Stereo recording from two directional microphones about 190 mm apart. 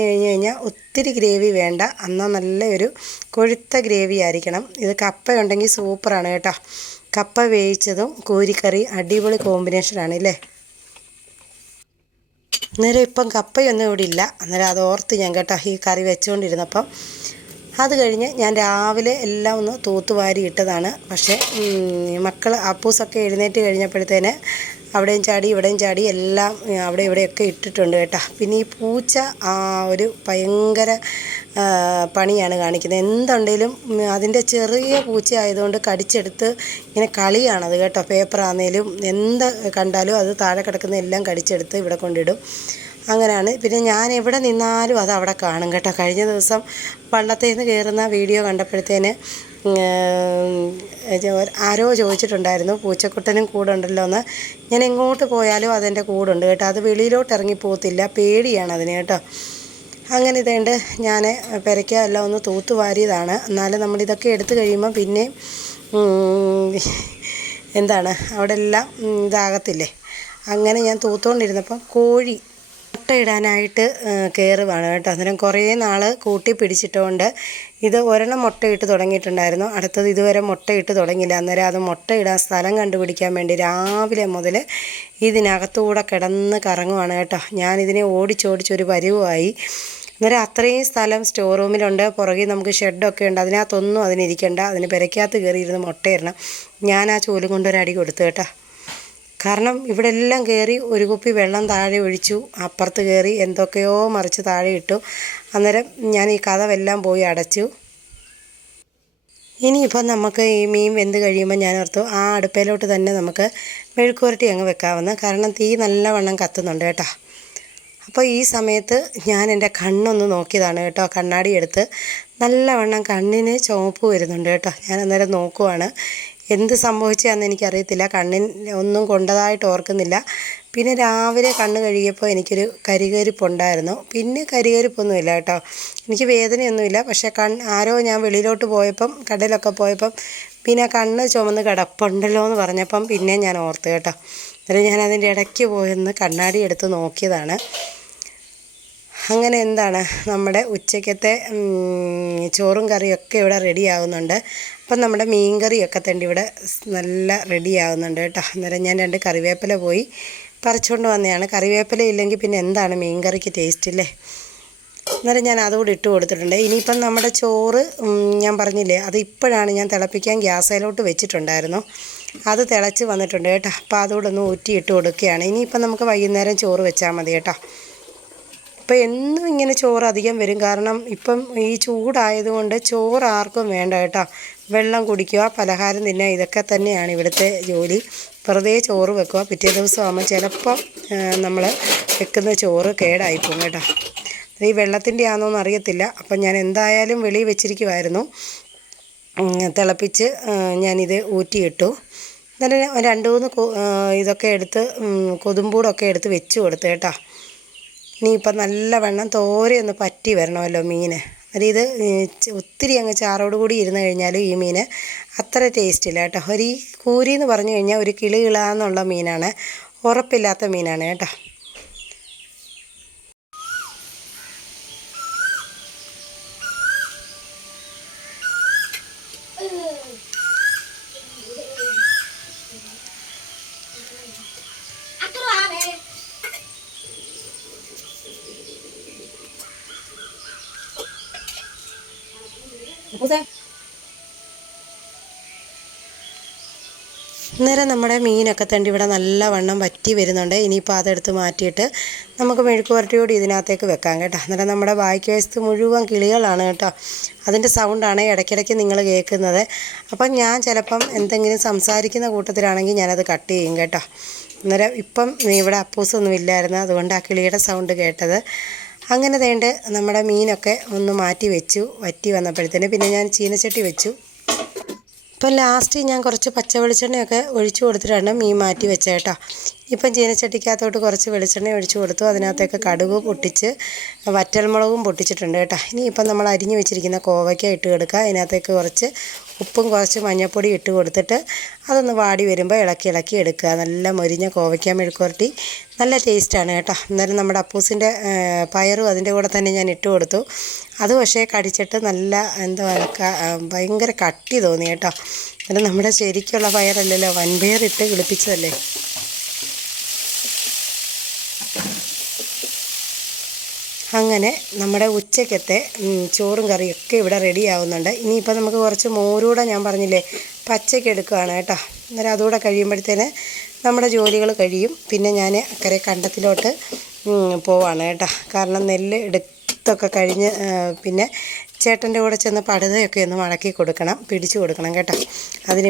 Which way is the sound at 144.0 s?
10° right (ahead or behind).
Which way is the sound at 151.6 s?
5° right (ahead or behind).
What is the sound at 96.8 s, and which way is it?
Speech, 15° right (ahead or behind).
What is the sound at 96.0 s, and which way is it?
Speech, 15° right (ahead or behind).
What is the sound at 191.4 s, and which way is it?
Speech, centre (ahead or behind).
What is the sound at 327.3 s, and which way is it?
Speech, centre (ahead or behind).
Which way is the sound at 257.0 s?
15° right (ahead or behind).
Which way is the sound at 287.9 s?
20° right (ahead or behind).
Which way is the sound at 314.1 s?
5° right (ahead or behind).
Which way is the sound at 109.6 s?
25° right (ahead or behind).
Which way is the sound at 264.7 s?
15° right (ahead or behind).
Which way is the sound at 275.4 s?
30° right (ahead or behind).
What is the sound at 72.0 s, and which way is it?
Speech, 10° right (ahead or behind).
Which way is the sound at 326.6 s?
20° right (ahead or behind).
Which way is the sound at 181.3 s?
Centre (ahead or behind).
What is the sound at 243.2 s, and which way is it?
Speech, 30° right (ahead or behind).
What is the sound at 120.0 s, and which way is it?
A woman's voice, 15° right (ahead or behind).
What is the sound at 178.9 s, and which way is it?
A woman's voice, 10° right (ahead or behind).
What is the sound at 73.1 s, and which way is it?
Speech, 25° right (ahead or behind).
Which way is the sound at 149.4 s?
15° right (ahead or behind).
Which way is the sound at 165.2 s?
25° right (ahead or behind).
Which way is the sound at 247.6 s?
30° right (ahead or behind).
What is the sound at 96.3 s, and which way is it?
Speech, 5° right (ahead or behind).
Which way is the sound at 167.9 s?
15° right (ahead or behind).